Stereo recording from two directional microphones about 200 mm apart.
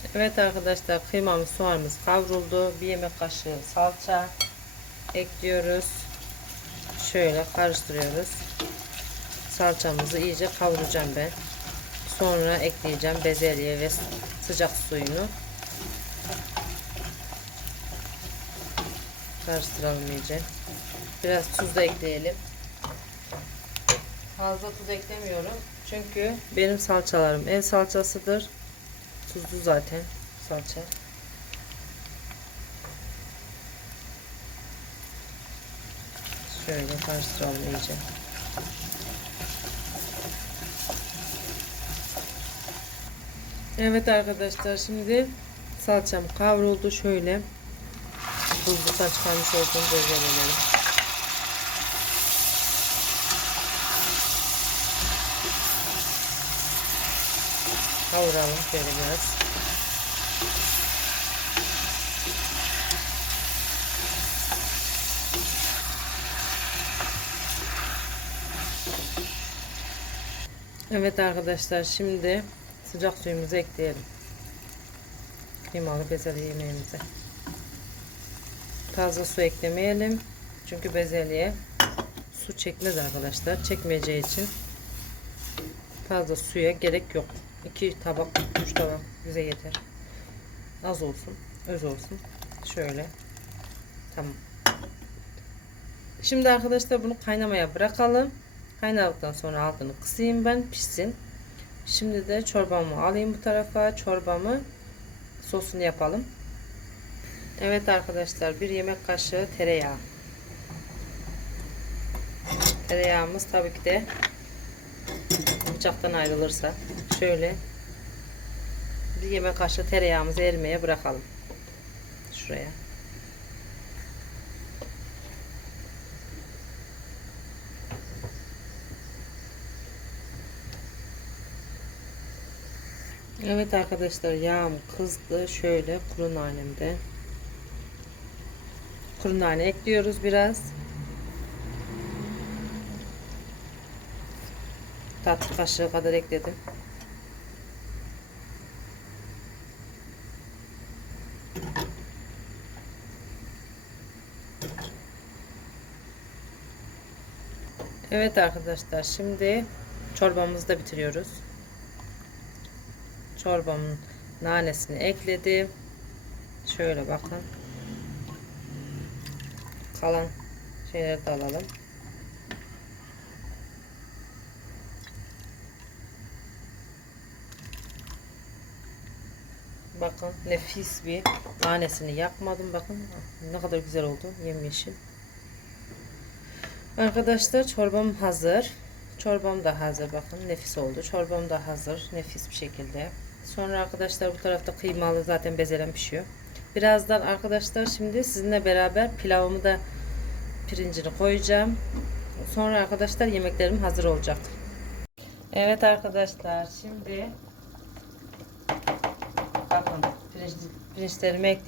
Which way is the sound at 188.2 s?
45° left (ahead or behind).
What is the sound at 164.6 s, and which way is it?
Speech, 50° left (ahead or behind).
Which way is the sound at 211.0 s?
50° right (ahead or behind).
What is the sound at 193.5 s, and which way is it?
Speech, 45° left (ahead or behind).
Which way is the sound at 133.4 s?
50° left (ahead or behind).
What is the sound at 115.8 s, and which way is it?
Speech, 50° left (ahead or behind).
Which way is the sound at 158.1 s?
50° left (ahead or behind).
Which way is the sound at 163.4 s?
50° left (ahead or behind).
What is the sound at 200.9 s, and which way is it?
Speech, 45° left (ahead or behind).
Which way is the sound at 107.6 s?
45° left (ahead or behind).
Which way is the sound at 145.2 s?
55° left (ahead or behind).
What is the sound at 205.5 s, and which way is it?
A woman's voice, 30° right (ahead or behind).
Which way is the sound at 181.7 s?
40° left (ahead or behind).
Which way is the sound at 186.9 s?
45° left (ahead or behind).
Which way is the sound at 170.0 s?
50° left (ahead or behind).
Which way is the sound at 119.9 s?
40° left (ahead or behind).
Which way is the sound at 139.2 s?
55° left (ahead or behind).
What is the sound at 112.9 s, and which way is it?
Speech, 55° left (ahead or behind).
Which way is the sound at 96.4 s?
45° left (ahead or behind).